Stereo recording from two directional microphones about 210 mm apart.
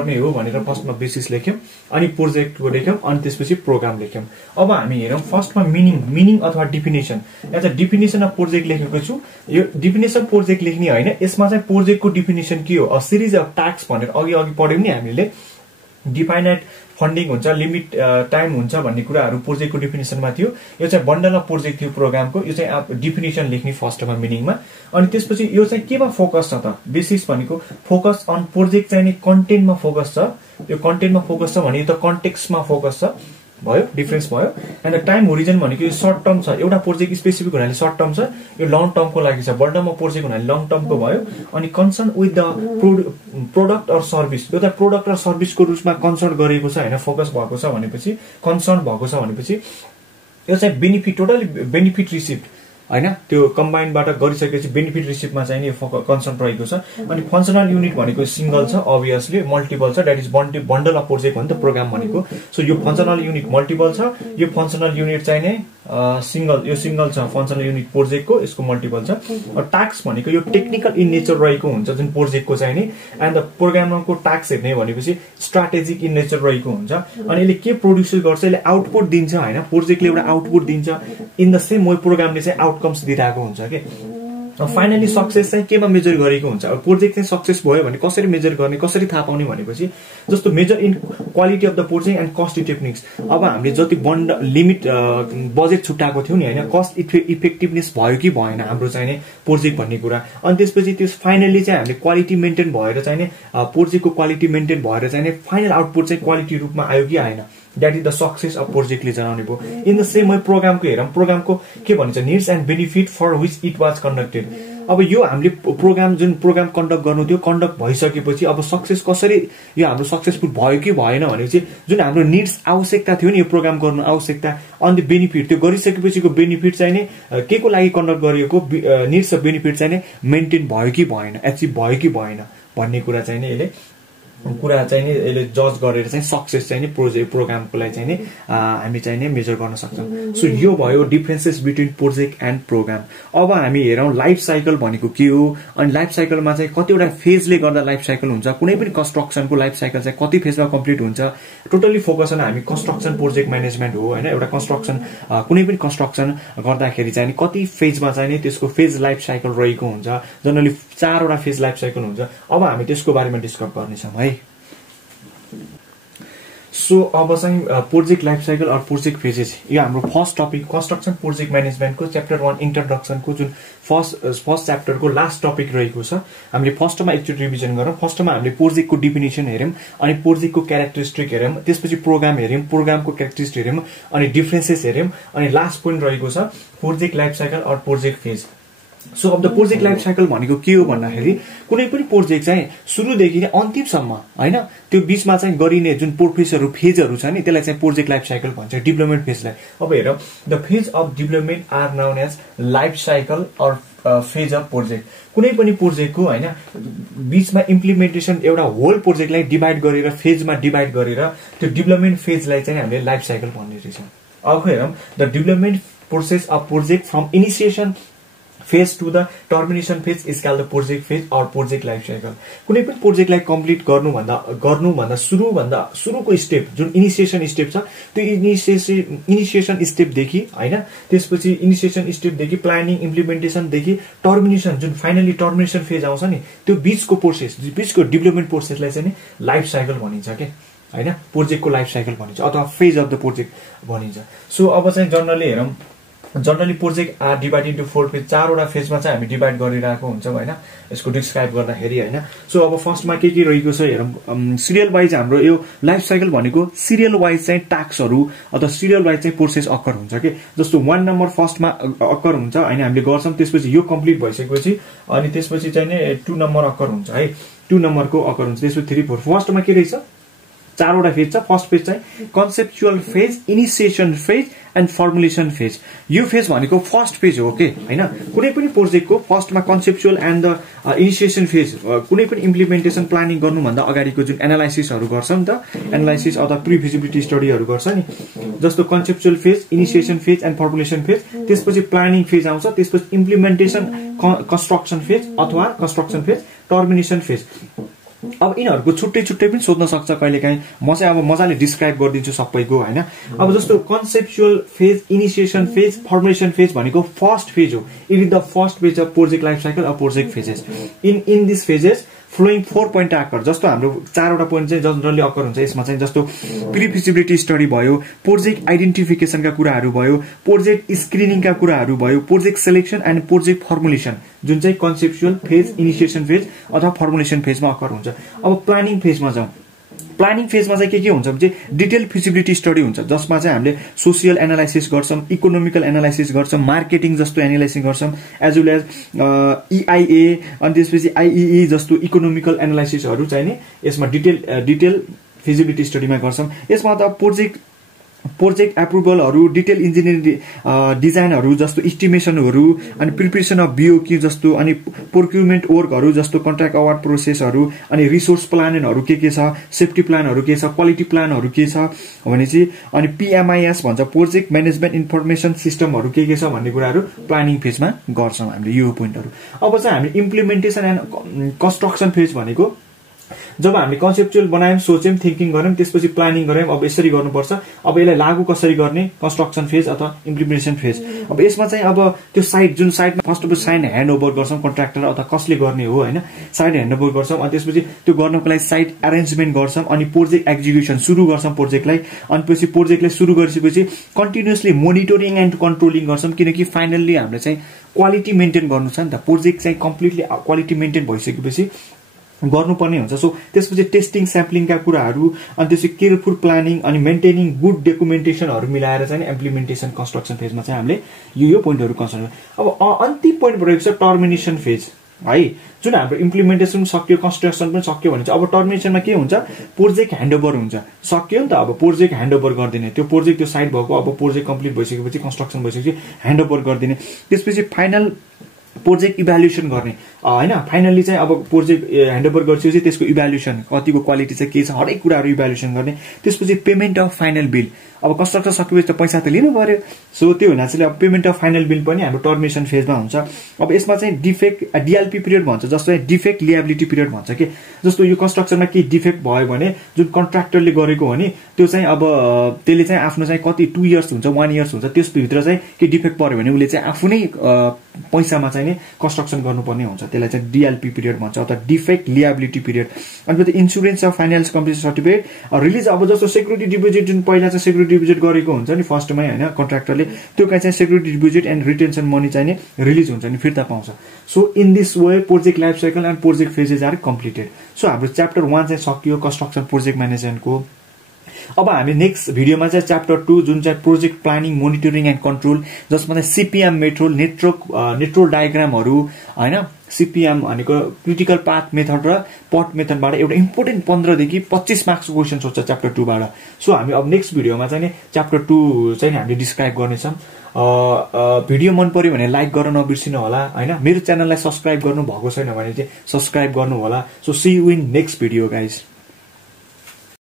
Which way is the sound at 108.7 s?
45° right (ahead or behind).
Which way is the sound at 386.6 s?
40° right (ahead or behind).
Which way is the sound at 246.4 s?
40° right (ahead or behind).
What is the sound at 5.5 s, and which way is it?
Speech, 40° right (ahead or behind).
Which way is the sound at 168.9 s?
45° right (ahead or behind).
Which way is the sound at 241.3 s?
40° right (ahead or behind).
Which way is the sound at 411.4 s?
30° right (ahead or behind).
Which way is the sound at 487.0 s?
40° right (ahead or behind).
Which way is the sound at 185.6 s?
40° right (ahead or behind).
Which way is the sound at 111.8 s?
35° right (ahead or behind).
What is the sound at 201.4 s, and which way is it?
Speech, 40° right (ahead or behind).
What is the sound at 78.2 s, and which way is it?
Speech, 45° right (ahead or behind).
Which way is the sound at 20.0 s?
40° right (ahead or behind).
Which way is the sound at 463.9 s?
45° right (ahead or behind).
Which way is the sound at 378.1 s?
40° right (ahead or behind).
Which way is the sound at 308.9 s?
45° right (ahead or behind).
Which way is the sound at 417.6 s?
40° right (ahead or behind).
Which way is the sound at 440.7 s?
40° right (ahead or behind).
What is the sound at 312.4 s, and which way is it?
Speech, 45° right (ahead or behind).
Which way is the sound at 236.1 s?
40° right (ahead or behind).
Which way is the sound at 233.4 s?
40° right (ahead or behind).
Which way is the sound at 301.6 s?
45° right (ahead or behind).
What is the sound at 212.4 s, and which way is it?
Speech, 40° right (ahead or behind).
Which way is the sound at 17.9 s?
40° right (ahead or behind).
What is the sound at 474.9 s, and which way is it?
Speech, 45° right (ahead or behind).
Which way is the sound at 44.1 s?
35° right (ahead or behind).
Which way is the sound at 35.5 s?
40° right (ahead or behind).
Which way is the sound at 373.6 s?
40° right (ahead or behind).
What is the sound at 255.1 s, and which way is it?
Speech, 50° right (ahead or behind).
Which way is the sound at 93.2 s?
45° right (ahead or behind).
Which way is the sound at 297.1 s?
40° right (ahead or behind).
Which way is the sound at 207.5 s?
40° right (ahead or behind).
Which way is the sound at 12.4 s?
40° right (ahead or behind).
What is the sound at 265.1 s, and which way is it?
Speech, 35° right (ahead or behind).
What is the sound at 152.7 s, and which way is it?
Speech, 45° right (ahead or behind).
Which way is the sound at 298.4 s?
45° right (ahead or behind).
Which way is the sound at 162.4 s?
40° right (ahead or behind).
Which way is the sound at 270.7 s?
45° right (ahead or behind).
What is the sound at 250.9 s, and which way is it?
Speech, 35° right (ahead or behind).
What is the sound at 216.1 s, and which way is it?
Speech, 40° right (ahead or behind).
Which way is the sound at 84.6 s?
40° right (ahead or behind).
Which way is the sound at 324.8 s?
45° right (ahead or behind).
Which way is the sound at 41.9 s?
40° right (ahead or behind).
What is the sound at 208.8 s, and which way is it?
Speech, 40° right (ahead or behind).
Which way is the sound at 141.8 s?
50° right (ahead or behind).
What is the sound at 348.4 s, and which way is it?
Speech, 45° right (ahead or behind).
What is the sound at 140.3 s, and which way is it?
Speech, 45° right (ahead or behind).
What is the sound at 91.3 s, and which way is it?
Speech, 45° right (ahead or behind).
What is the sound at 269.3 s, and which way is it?
Speech, 40° right (ahead or behind).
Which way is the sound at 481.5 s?
40° right (ahead or behind).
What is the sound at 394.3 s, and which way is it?
Speech, 40° right (ahead or behind).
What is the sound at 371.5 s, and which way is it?
Speech, 40° right (ahead or behind).